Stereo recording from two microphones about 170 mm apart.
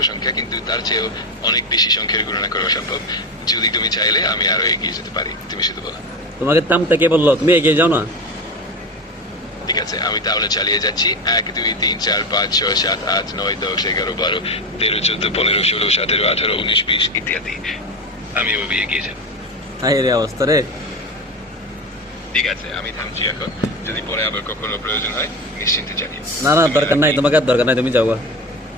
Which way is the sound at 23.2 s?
25° left (ahead or behind).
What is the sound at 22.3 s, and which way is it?
A man's voice, centre (ahead or behind).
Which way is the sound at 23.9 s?
15° left (ahead or behind).